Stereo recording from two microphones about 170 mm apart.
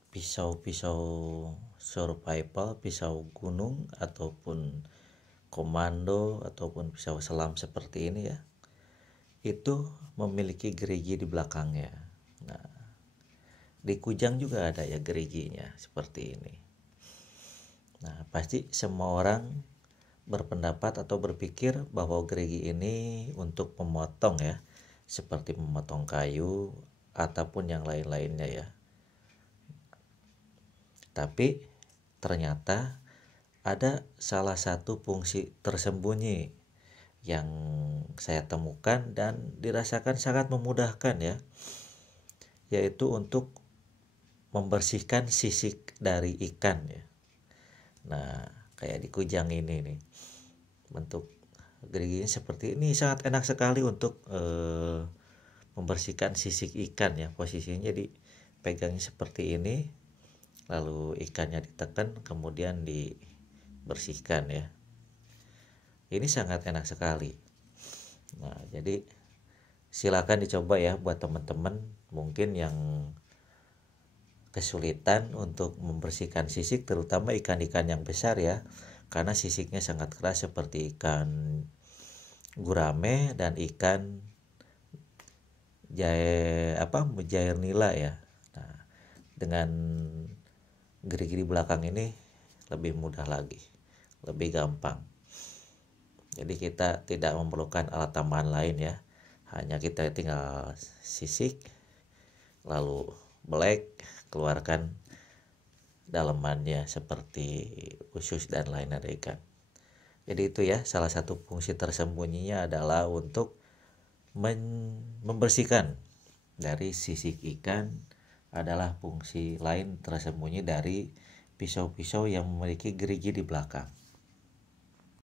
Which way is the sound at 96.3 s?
5° left (ahead or behind).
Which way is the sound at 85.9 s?
5° left (ahead or behind).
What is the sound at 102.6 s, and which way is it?
Speech, 5° left (ahead or behind).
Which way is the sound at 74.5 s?
5° left (ahead or behind).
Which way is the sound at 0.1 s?
Centre (ahead or behind).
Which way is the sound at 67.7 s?
15° left (ahead or behind).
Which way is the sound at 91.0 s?
10° left (ahead or behind).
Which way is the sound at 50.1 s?
15° left (ahead or behind).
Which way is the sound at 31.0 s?
Centre (ahead or behind).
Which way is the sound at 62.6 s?
5° left (ahead or behind).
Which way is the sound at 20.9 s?
5° left (ahead or behind).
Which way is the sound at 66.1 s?
5° left (ahead or behind).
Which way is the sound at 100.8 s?
90° left.